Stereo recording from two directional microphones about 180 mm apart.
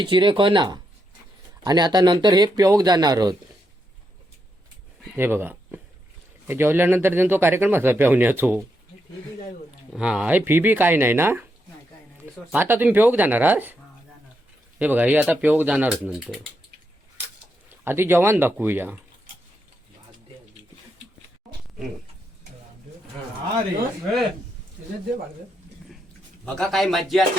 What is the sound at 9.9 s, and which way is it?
Speech, 5° right (ahead or behind).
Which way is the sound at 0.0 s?
25° right (ahead or behind).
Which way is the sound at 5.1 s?
10° right (ahead or behind).